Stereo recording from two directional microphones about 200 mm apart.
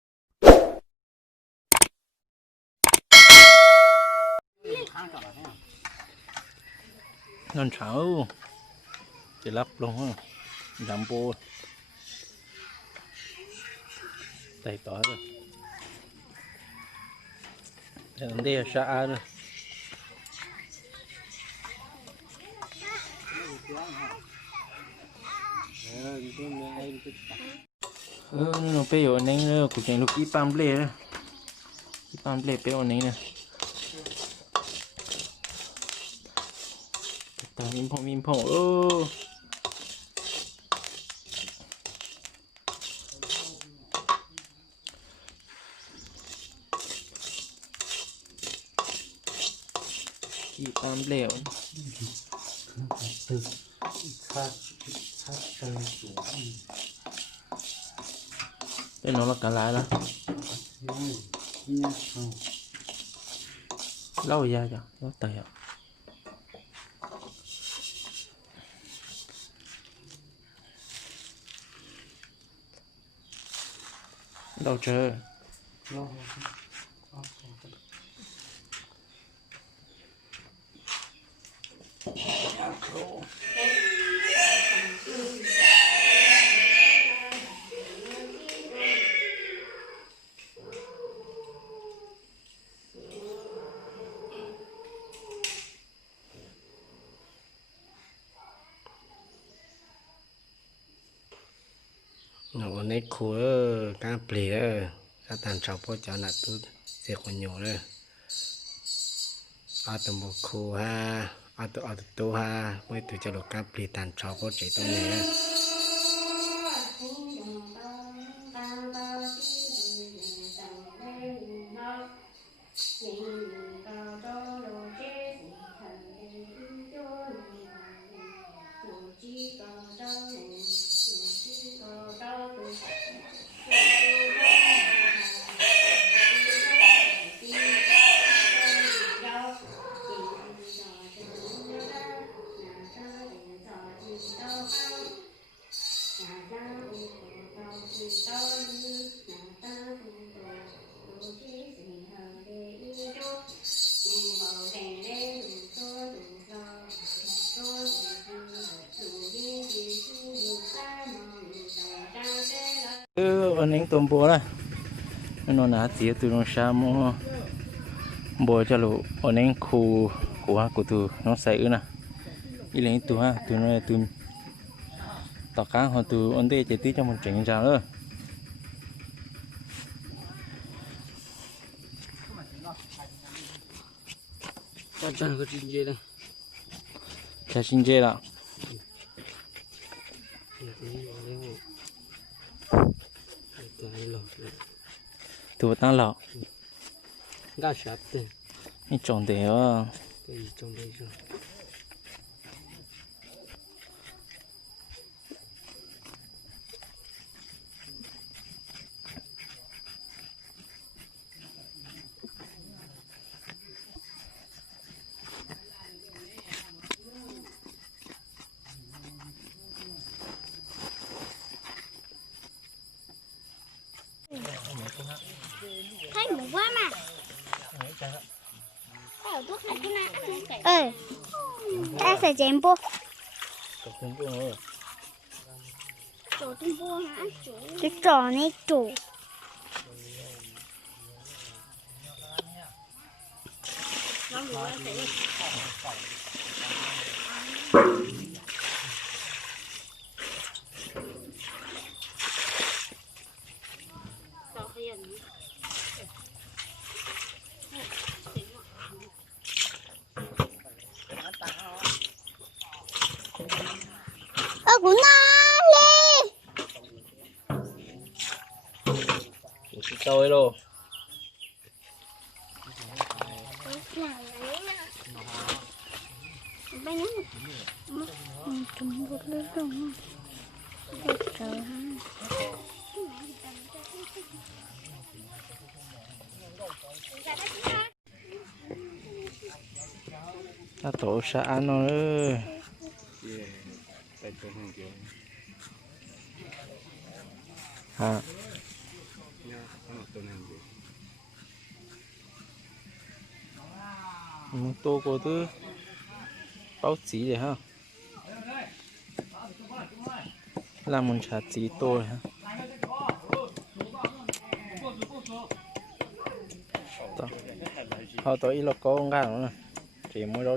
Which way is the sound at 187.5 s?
20° left (ahead or behind).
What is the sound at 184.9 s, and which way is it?
Speech, 25° left (ahead or behind).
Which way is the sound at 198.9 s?
30° left (ahead or behind).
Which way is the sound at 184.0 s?
Centre (ahead or behind).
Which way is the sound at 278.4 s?
Centre (ahead or behind).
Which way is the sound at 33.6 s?
10° left (ahead or behind).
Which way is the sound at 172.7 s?
20° left (ahead or behind).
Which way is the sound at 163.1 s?
Centre (ahead or behind).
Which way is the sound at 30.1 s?
10° left (ahead or behind).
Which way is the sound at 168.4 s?
5° left (ahead or behind).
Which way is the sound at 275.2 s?
5° right (ahead or behind).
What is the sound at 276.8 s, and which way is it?
Speech, 5° right (ahead or behind).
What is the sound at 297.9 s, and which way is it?
Speech, 10° right (ahead or behind).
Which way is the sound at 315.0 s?
40° left (ahead or behind).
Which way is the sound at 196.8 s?
25° left (ahead or behind).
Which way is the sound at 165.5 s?
20° left (ahead or behind).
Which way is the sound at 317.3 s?
35° left (ahead or behind).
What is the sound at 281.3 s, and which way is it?
Speech, centre (ahead or behind).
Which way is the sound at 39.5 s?
Centre (ahead or behind).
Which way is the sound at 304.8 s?
5° right (ahead or behind).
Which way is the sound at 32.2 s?
15° left (ahead or behind).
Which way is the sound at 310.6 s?
5° right (ahead or behind).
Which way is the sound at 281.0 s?
10° left (ahead or behind).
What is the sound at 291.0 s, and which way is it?
Speech, centre (ahead or behind).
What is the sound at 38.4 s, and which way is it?
Cutlery, 30° left (ahead or behind).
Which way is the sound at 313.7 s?
25° left (ahead or behind).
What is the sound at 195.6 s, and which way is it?
Speech, 35° left (ahead or behind).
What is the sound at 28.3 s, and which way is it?
Cutlery, 30° left (ahead or behind).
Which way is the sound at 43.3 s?
Centre (ahead or behind).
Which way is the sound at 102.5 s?
Centre (ahead or behind).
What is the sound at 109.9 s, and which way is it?
Speech, centre (ahead or behind).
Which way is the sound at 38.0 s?
35° left (ahead or behind).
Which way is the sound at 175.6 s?
20° left (ahead or behind).